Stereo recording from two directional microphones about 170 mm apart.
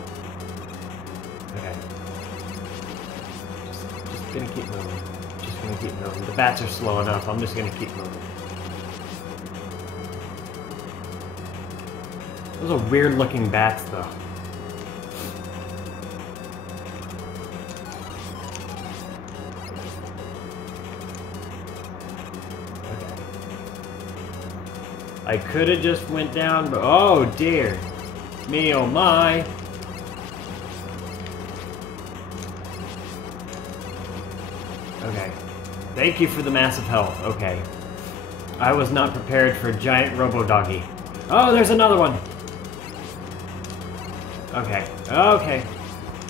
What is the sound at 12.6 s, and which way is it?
Speech, 15° left (ahead or behind).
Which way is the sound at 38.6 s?
15° left (ahead or behind).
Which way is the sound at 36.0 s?
15° left (ahead or behind).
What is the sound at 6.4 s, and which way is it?
Speech, 15° left (ahead or behind).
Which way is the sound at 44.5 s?
15° left (ahead or behind).